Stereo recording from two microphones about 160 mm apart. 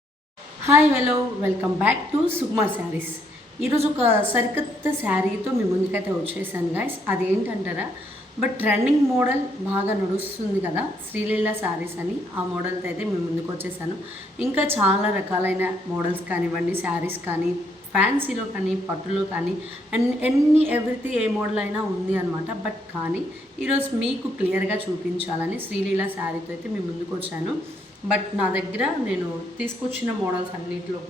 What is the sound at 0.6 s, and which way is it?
A woman's voice, 15° right (ahead or behind).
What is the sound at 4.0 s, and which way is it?
A woman's voice, 15° right (ahead or behind).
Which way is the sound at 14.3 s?
10° right (ahead or behind).